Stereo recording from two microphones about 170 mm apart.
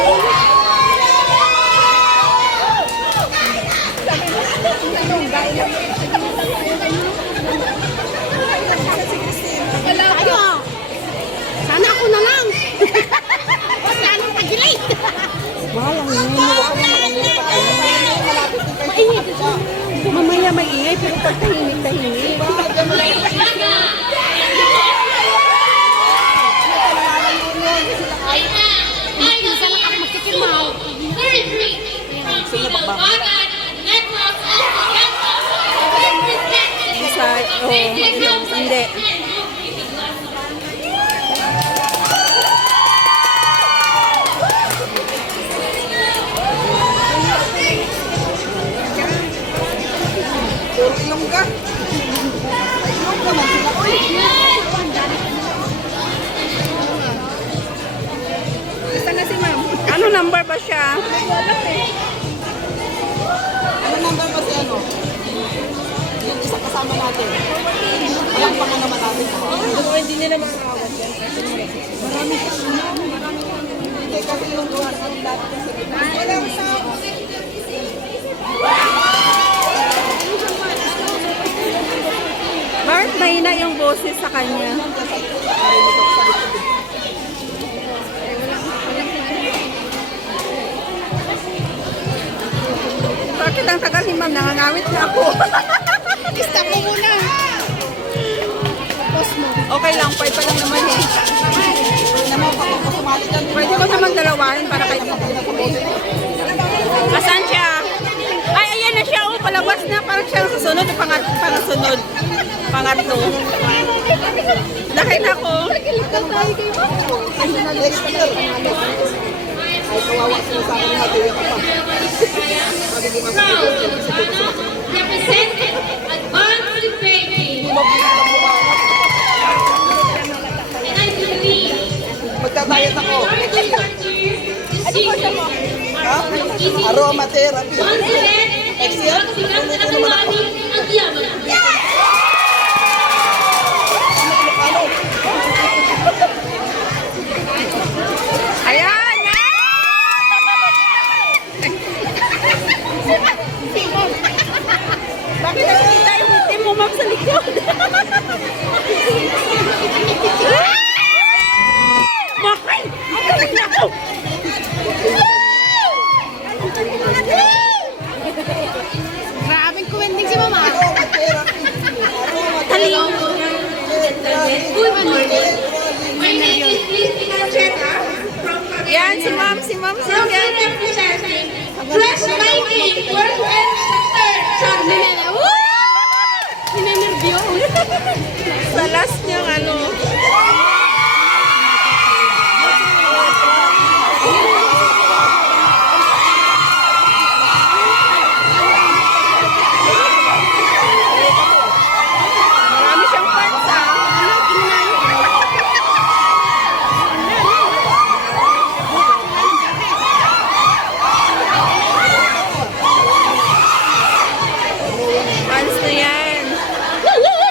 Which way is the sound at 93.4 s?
10° left (ahead or behind).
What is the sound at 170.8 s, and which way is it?
Music, 40° left (ahead or behind).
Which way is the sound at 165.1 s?
25° left (ahead or behind).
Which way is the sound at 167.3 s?
40° left (ahead or behind).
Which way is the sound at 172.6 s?
5° left (ahead or behind).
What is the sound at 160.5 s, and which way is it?
Crowd, 50° left (ahead or behind).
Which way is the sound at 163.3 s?
55° left (ahead or behind).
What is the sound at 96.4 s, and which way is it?
A child's voice, 50° left (ahead or behind).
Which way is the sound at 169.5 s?
20° left (ahead or behind).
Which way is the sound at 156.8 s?
10° left (ahead or behind).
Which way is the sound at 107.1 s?
5° left (ahead or behind).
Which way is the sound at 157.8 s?
10° left (ahead or behind).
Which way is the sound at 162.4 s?
5° left (ahead or behind).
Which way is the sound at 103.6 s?
10° left (ahead or behind).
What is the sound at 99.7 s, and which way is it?
Speech, centre (ahead or behind).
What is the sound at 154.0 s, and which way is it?
Chatter, 35° left (ahead or behind).